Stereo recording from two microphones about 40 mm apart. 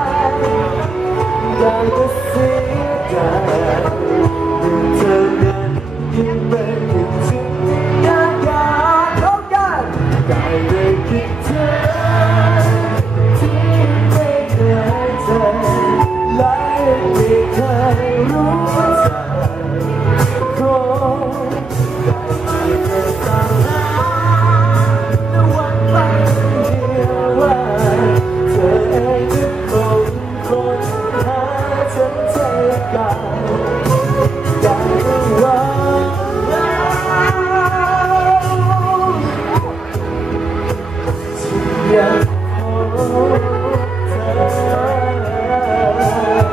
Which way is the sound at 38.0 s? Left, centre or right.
Centre.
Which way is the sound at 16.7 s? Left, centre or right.
Left.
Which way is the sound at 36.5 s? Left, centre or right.
Left.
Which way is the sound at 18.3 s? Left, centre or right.
Left.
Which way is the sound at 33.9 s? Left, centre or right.
Centre.